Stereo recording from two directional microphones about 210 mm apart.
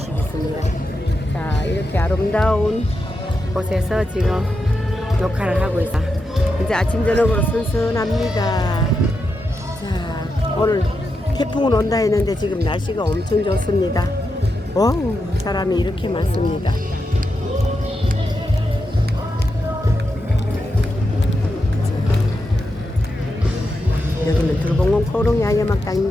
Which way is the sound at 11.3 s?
20° left (ahead or behind).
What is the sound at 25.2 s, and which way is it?
Speech, 15° left (ahead or behind).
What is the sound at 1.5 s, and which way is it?
Music, 10° left (ahead or behind).